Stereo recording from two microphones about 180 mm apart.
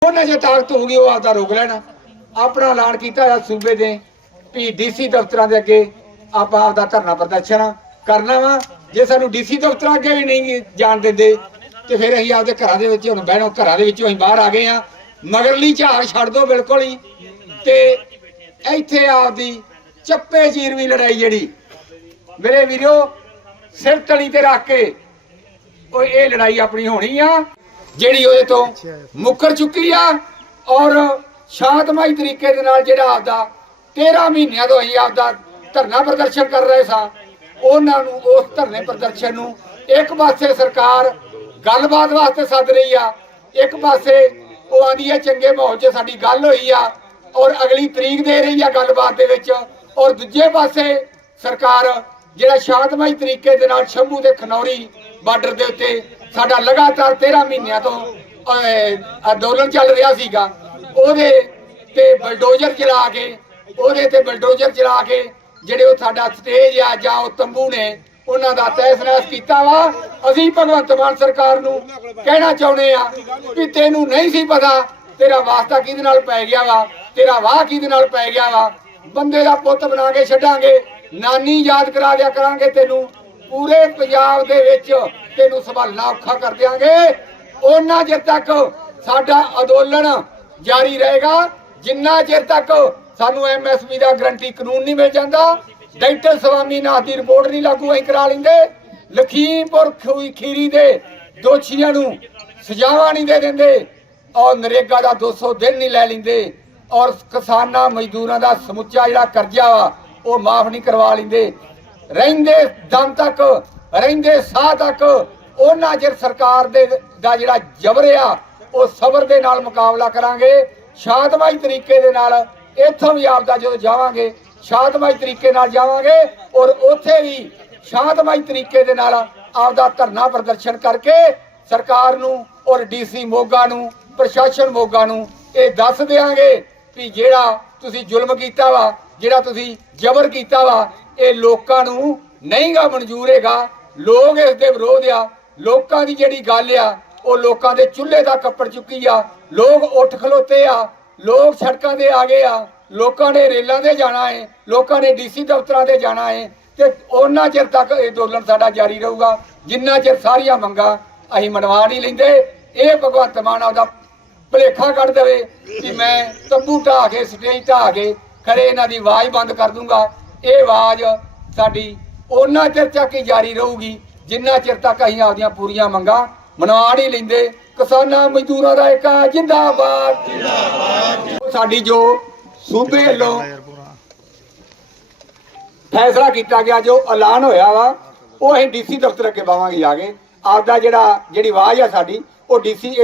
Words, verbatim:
ਉਹਨਾਂ ਜੇ ਤਾਕਤ ਹੋਊਗੀ ਉਹ ਆਪਦਾ ਰੋਕ ਲੈਣਾ। ਆਪਣਾ ਐਲਾਨ ਕੀਤਾ ਸੂਬੇ ਦੇ ਵੀ ਡੀਸੀ ਦਫ਼ਤਰਾਂ ਦੇ ਅੱਗੇ ਆਪਾਂ ਆਪਦਾ ਧਰਨਾ ਪ੍ਰਦਰਸ਼ਨ ਕਰਨਾ ਵਾ। ਜੇ ਸਾਨੂੰ ਡੀਸੀ ਦਫ਼ਤਰਾਂ ਅੱਗੇ ਵੀ ਨਹੀਂ ਜਾਣ ਦਿੰਦੇ ਤੇ ਫਿਰ ਅਸੀਂ ਆਪਦੇ ਘਰਾਂ ਦੇ ਵਿੱਚ ਹੁਣ ਬਹਿਣੋ, ਘਰਾਂ ਦੇ ਵਿੱਚੋਂ ਅਸੀਂ ਬਾਹਰ ਆ ਗਏ ਆ। ਮਗਰਲੀ ਝਾਕ ਛੱਡ ਦੋ ਬਿਲਕੁਲ ਹੀ ਤੇ ਇੱਥੇ ਆਪਦੀ ਚੱਪੇ ਚੀਰਵੀਂ ਲੜਾਈ ਜਿਹੜੀ ਮੇਰੇ ਵੀਰੋ ਸਿਰ ਤਲੀ ਤੇ ਰੱਖ ਕੇ ਉਹ ਇਹ ਲੜਾਈ ਆਪਣੀ ਹੋਣੀ ਆ ਜਿਹੜੀ ਉਹਦੇ ਤੋਂ ਮੁੱਕਰ ਚੁੱਕੀ ਆ। ਔਰ ਸ਼ਾਂਤਮਈ ਤਰੀਕੇ ਦੇ ਨਾਲ ਜਿਹੜਾ ਆਪਦਾ ਤੇਰਾਂ ਮਹੀਨਿਆਂ ਤੋਂ ਅਸੀਂ ਆਪਦਾ ਧਰਨਾ ਪ੍ਰਦਰਸ਼ਨ ਕਰ ਰਹੇ ਸਾਂ, ਉਹਨਾਂ ਨੂੰ ਉਸ ਧਰਨੇ ਪ੍ਰਦਰਸ਼ਨ ਨੂੰ ਇੱਕ ਪਾਸੇ ਸਰਕਾਰ ਗੱਲਬਾਤ ਵਾਸਤੇ ਸੱਦ ਰਹੀ ਆ, ਇੱਕ ਪਾਸੇ ਉਹ ਆਂਦੀ ਹੈ ਚੰਗੇ ਮਾਹੌਲ 'ਚ ਸਾਡੀ ਗੱਲ ਹੋਈ ਆ ਔਰ ਅਗਲੀ ਤਰੀਕ ਦੇ ਰਹੀ ਆ ਗੱਲਬਾਤ ਦੇ ਵਿੱਚ। ਔਰ ਦੂਜੇ ਪਾਸੇ ਸਰਕਾਰ ਜਿਹੜਾ ਸ਼ਾਂਤਮਈ ਤਰੀਕੇ ਦੇ ਨਾਲ ਸ਼ੰਭੂ ਦੇ ਖਨੌਰੀ ਬਾਰਡਰ ਦੇ ਉੱਤੇ ਸਾਡਾ ਲਗਾਤਾਰ ਤੇਰਾਂ ਮਹੀਨਿਆਂ ਤੋਂ ਅੰਦੋਲਨ ਚੱਲ ਰਿਹਾ ਸੀਗਾ, ਉਹਦੇ ਤੇ ਬਲਡੋਜ਼ਰ ਚਲਾ ਕੇ ਉਹਦੇ ਤੇ ਬਲਡੋਜ਼ਰ ਚਲਾ ਕੇ ਜਿਹੜੇ ਉਹ ਸਾਡਾ ਸਟੇਜ ਆ ਜਾਂ ਉਹ ਤੰਬੂ ਨੇ ਉਹਨਾਂ ਦਾ ਤਹਿਸ ਨਹਿਸ ਕੀਤਾ ਵਾ। ਅਸੀਂ ਭਗਵੰਤ ਮਾਨ ਸਰਕਾਰ ਨੂੰ ਕਹਿਣਾ ਚਾਹੁੰਦੇ ਆ ਕਿ ਤੈਨੂੰ ਨਹੀਂ ਸੀ ਪਤਾ ਤੇਰਾ ਵਾਸਤਾ ਕਿਹਦੇ ਨਾਲ ਪੈ ਗਿਆ ਵਾ, ਤੇਰਾ ਵਾਹ ਕਿਹਦੇ ਨਾਲ ਪੈ ਗਿਆ ਵਾ। ਬੰਦੇ ਦਾ ਪੁੱਤ ਬਣਾ ਕੇ ਛੱਡਾਂਗੇ, ਨਾਨੀ ਯਾਦ ਕਰਾ ਦਿਆ ਕਰਾਂਗੇ ਤੈਨੂੰ, ਪੂਰੇ ਪੰਜਾਬ ਦੇ ਵਿੱਚ ਤੈਨੂੰ ਸੰਭਾਲਣਾ ਔਖਾ ਕਰ ਦਿਆਂਗੇ। ਉਹਨਾਂ ਚਿਰ ਤੱਕ ਸਾਡਾ ਅੰਦੋਲਨ ਜਾਰੀ ਰਹੇਗਾ ਜਿੰਨਾ ਚਿਰ ਤੱਕ ਸਾਨੂੰ ਐਮ ਐਸ ਪੀ ਦਾ ਗਰੰਟੀ ਕਾਨੂੰਨ ਨਹੀਂ ਮਿਲ ਜਾਂਦਾ, ਡਾਕਟਰ ਸਵਾਮੀਨਾਥਨ ਦੀ ਰਿਪੋਰਟ ਨਹੀਂ ਲਾਗੂ ਅਸੀਂ ਕਰਾ ਲੈਂਦੇ, ਲਖੀਮਪੁਰ ਖੀਰੀ ਦੇ ਦੋਸ਼ੀਆਂ ਨੂੰ ਸਜ਼ਾਵਾਂ ਨਹੀਂ ਦੇ ਦਿੰਦੇ ਔਰ ਨਰੇਗਾ ਦਾ ਦੋ ਸੌ ਦਿਨ ਨਹੀਂ ਲੈ ਲੈਂਦੇ ਔਰ ਕਿਸਾਨਾਂ ਮਜ਼ਦੂਰਾਂ ਦਾ ਸਮੁੱਚਾ ਜਿਹੜਾ ਕਰਜ਼ਾ ਵਾ ਉਹ ਮਾਫ ਨਹੀਂ ਕਰਵਾ ਲੈਂਦੇ, ਰਹਿੰਦੇ ਦਮ ਤੱਕ ਰਹਿੰਦੇ ਸਾਹ ਤੱਕ ਉਹਨਾਂ ਚਿਰ ਸਰਕਾਰ ਦੇ ਦਾ ਜਿਹੜਾ ਜ਼ਬਰ ਆ ਉਹ ਸਬਰ ਦੇ ਨਾਲ ਮੁਕਾਬਲਾ ਕਰਾਂਗੇ। ਸ਼ਾਂਤਮਈ ਤਰੀਕੇ ਦੇ ਨਾਲ ਇੱਥੋਂ ਵੀ ਆਪਦਾ ਜਦੋਂ ਜਾਵਾਂਗੇ ਸ਼ਾਂਤਮਈ ਤਰੀਕੇ ਨਾਲ ਜਾਵਾਂਗੇ ਔਰ ਉੱਥੇ ਵੀ ਸ਼ਾਂਤਮਈ ਤਰੀਕੇ ਦੇ ਨਾਲ ਆਪਦਾ ਧਰਨਾ ਪ੍ਰਦਰਸ਼ਨ ਕਰਕੇ ਸਰਕਾਰ ਨੂੰ ਔਰ ਡੀਸੀ ਮੋਗਾ ਨੂੰ, ਪ੍ਰਸ਼ਾਸਨ ਮੋਗਾ ਨੂੰ ਇਹ ਦੱਸ ਦਿਆਂਗੇ ਕਿ ਜਿਹੜਾ ਤੁਸੀਂ ਜ਼ੁਲਮ ਕੀਤਾ ਵਾ, ਜਿਹੜਾ ਤੁਸੀਂ ਜ਼ਬਰ ਕੀਤਾ ਵਾ, ਇਹ ਲੋਕਾਂ ਨੂੰ ਨਹੀਂ ਗਾ ਮਨਜ਼ੂਰ ਹੈਗਾ। ਲੋਕ ਇਸ ਦੇ ਵਿਰੋਧ ਆ। ਲੋਕਾਂ ਦੀ ਜਿਹੜੀ ਗੱਲ ਆ ਉਹ ਲੋਕਾਂ ਦੇ ਚੁੱਲ੍ਹੇ ਦਾ ਕੱਪੜ ਚੁੱਕੀ ਆ। ਲੋਕ ਉੱਠ ਖਲੋਤੇ ਆ, ਲੋਕ ਸੜਕਾਂ ਤੇ ਆ ਗਏ ਆ, ਲੋਕਾਂ ਨੇ ਰੇਲਾਂ ਤੇ ਜਾਣਾ ਹੈ, ਲੋਕਾਂ ਨੇ ਡੀਸੀ ਦਫ਼ਤਰਾਂ ਤੇ ਜਾਣਾ ਹੈ ਤੇ ਉਹਨਾਂ ਚਿਰ ਤੱਕ ਇਹ ਅੰਦੋਲਨ ਸਾਡਾ ਜਾਰੀ ਰਹੂਗਾ ਜਿੰਨਾ ਚਿਰ ਸਾਰੀਆਂ ਮੰਗਾਂ ਅਸੀਂ ਮਨਵਾ ਨਹੀਂ ਲੈਂਦੇ। ਇਹ ਭਗਵੰਤ ਮਾਨ ਆਪਦਾ ਭੁਲੇਖਾ ਕੱਢ ਦੇਵੇ ਕਿ ਮੈਂ ਤੰਬੂ ਢਾਹ ਕੇ ਸਟੇਜ ਢਾਹ ਕੇ ਖਰੇ ਇਹਨਾਂ ਦੀ ਆਵਾਜ਼ ਬੰਦ ਕਰ ਦੂੰਗਾ। ਇਹ ਆਵਾਜ਼ ਸਾਡੀ ਉਹਨਾਂ ਚਿਰ ਤੱਕ ਹੀ ਜਾਰੀ ਰਹੂਗੀ ਜਿੰਨਾ ਚਿਰ ਤੱਕ ਅਸੀਂ ਆਪਦੀਆਂ ਪੂਰੀਆਂ ਮੰਗਾਂ ਮਨਵਾ ਨਹੀਂ ਲੈਂਦੇ। ਕਿਸਾਨਾਂ ਮਜ਼ਦੂਰਾਂ ਦਾ ਇੱਕ ਜਿੰਦਾਬਾਦ ਜਿੰਦਾਬਾਦ। ਸਾਡੀ ਜੋ ਸੂਬੇ ਵੱਲੋਂ ਫੈਸਲਾ ਕੀਤਾ ਗਿਆ, ਜੋ ਐਲਾਨ ਹੋਇਆ ਵਾ, ਉਹ ਅਸੀਂ ਡੀਸੀ ਦਫ਼ਤਰ ਅੱਗੇ ਪਾਵਾਂਗੇ ਜਾ ਕੇ ਆਪਦਾ ਜਿਹੜਾ ਜਿਹੜੀ ਆਵਾਜ਼ ਆ ਸਾਡੀ ਉਹ ਡੀਸੀ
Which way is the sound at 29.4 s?
Centre (ahead or behind).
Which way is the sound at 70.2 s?
5° left (ahead or behind).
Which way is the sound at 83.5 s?
5° left (ahead or behind).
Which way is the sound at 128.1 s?
5° left (ahead or behind).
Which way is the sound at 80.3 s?
5° left (ahead or behind).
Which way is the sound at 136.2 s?
30° left (ahead or behind).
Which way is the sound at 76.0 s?
5° left (ahead or behind).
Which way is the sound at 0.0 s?
40° left (ahead or behind).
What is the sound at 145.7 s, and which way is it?
A man's voice, 30° left (ahead or behind).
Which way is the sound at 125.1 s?
10° left (ahead or behind).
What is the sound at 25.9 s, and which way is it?
A man's voice, 30° left (ahead or behind).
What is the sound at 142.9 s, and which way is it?
A man's voice, 30° left (ahead or behind).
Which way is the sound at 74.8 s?
5° left (ahead or behind).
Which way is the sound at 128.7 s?
5° left (ahead or behind).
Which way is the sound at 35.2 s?
5° left (ahead or behind).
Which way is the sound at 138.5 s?
5° left (ahead or behind).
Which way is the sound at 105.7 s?
5° left (ahead or behind).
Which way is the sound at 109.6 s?
Centre (ahead or behind).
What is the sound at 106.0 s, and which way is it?
A man's voice, 30° left (ahead or behind).